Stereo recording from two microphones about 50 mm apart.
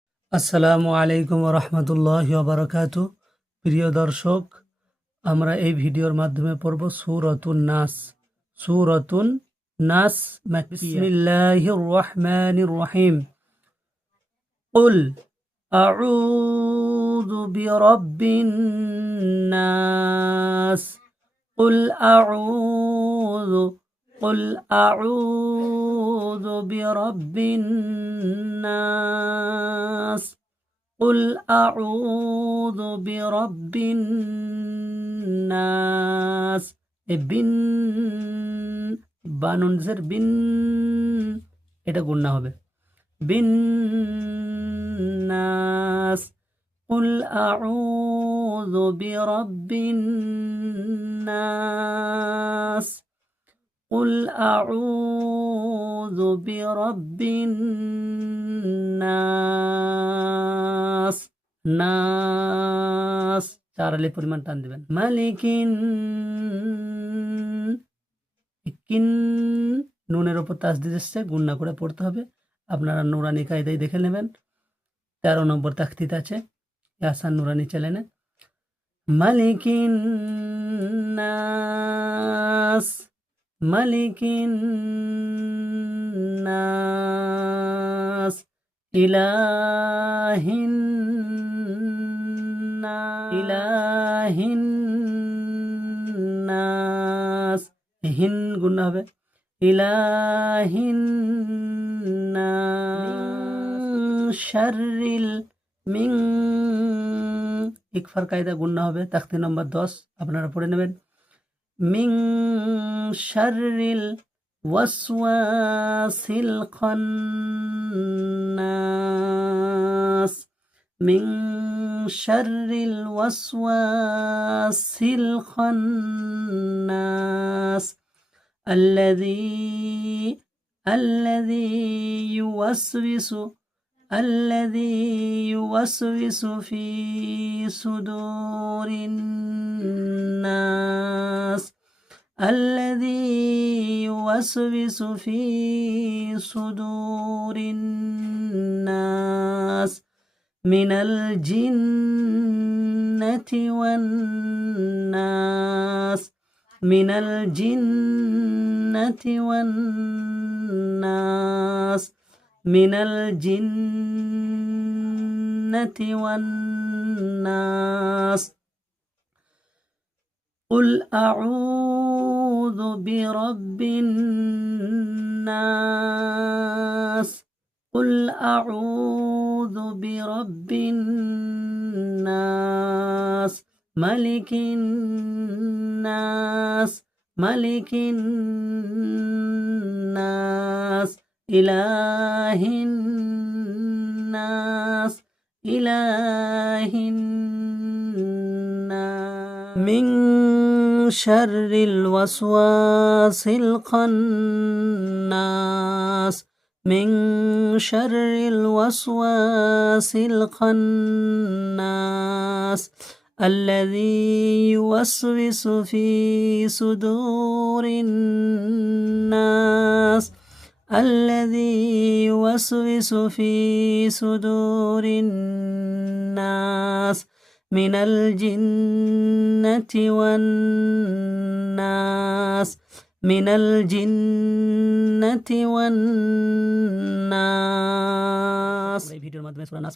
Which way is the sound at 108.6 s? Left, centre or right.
Right.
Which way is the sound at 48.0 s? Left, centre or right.
Right.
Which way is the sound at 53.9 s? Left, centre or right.
Right.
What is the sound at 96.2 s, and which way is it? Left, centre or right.
Mantra, right.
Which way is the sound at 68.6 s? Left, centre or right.
Right.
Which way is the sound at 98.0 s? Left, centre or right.
Right.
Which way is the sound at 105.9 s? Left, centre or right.
Right.